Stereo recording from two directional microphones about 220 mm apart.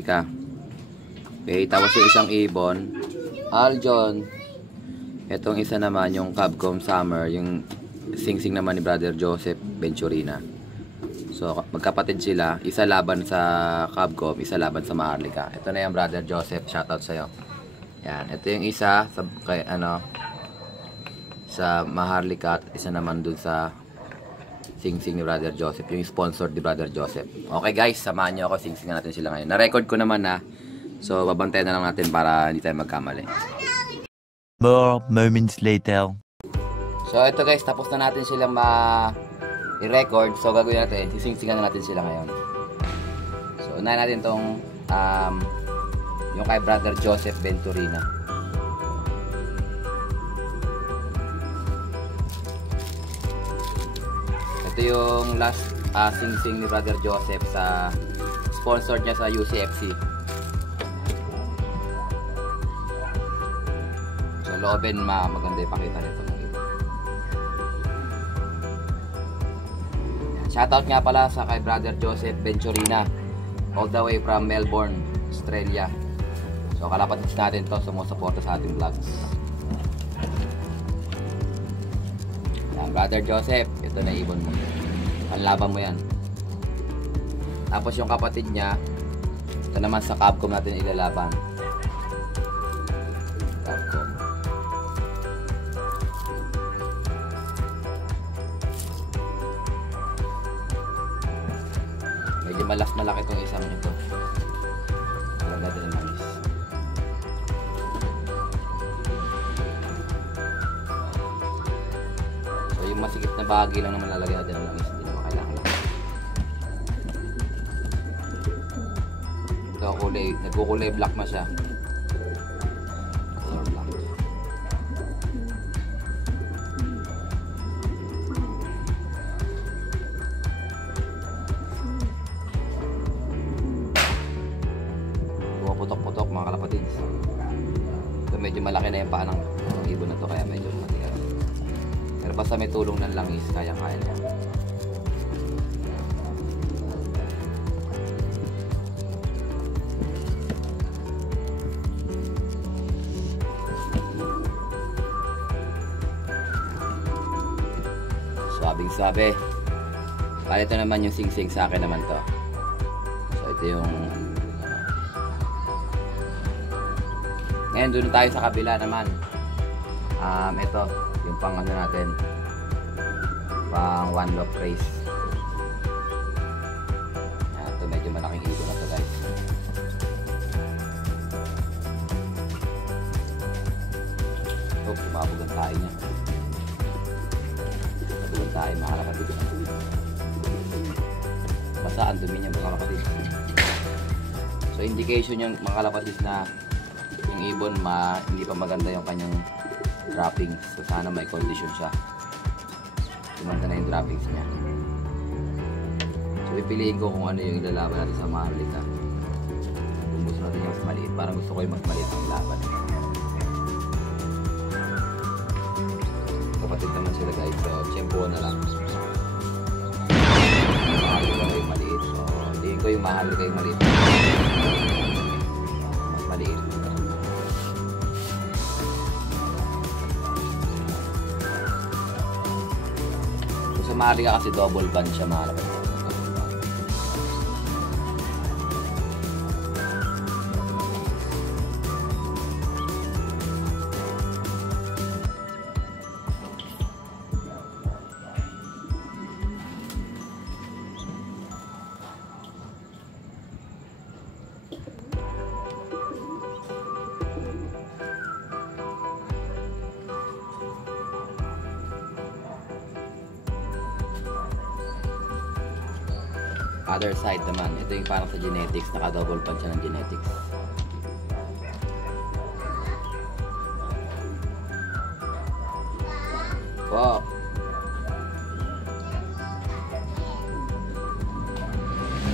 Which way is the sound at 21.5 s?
5° right (ahead or behind).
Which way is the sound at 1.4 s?
Centre (ahead or behind).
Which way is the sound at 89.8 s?
20° right (ahead or behind).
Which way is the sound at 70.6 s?
25° right (ahead or behind).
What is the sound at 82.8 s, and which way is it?
Speech, 25° right (ahead or behind).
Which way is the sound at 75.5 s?
20° right (ahead or behind).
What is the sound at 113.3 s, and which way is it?
Music, 25° right (ahead or behind).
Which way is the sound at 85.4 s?
25° right (ahead or behind).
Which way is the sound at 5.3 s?
Centre (ahead or behind).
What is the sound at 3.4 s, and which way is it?
Speech, 20° right (ahead or behind).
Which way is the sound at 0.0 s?
5° right (ahead or behind).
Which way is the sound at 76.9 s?
25° right (ahead or behind).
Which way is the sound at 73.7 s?
20° right (ahead or behind).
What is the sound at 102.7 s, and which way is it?
Speech, 25° right (ahead or behind).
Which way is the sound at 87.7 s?
15° right (ahead or behind).